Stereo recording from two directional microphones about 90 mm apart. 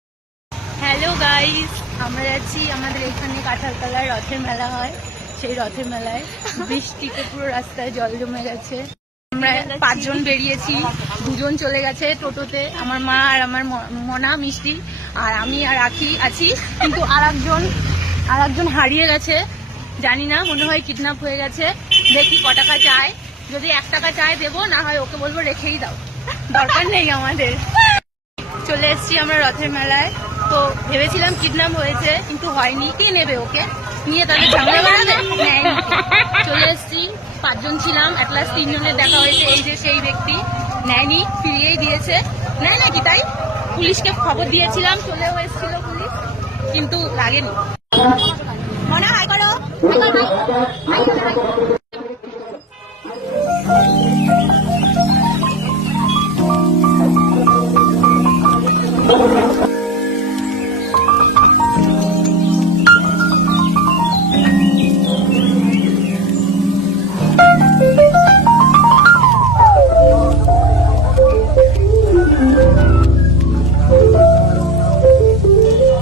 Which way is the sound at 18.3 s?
5° left (ahead or behind).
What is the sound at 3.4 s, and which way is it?
A man's voice, 25° left (ahead or behind).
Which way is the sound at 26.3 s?
15° left (ahead or behind).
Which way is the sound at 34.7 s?
20° left (ahead or behind).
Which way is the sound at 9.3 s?
25° left (ahead or behind).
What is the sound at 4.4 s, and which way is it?
A man's voice, 25° left (ahead or behind).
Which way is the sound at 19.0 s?
45° left (ahead or behind).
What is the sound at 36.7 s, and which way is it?
A woman's voice, 45° left (ahead or behind).